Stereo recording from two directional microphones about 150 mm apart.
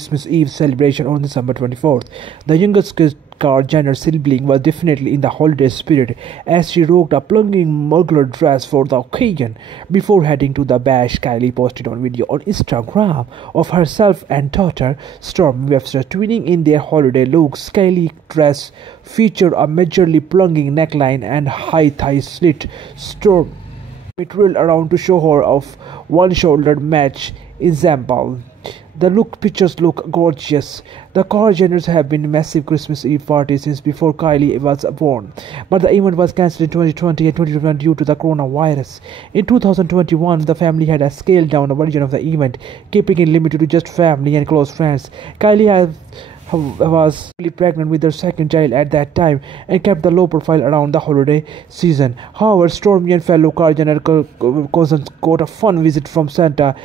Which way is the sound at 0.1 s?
30° right (ahead or behind).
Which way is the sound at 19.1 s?
25° right (ahead or behind).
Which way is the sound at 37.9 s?
25° right (ahead or behind).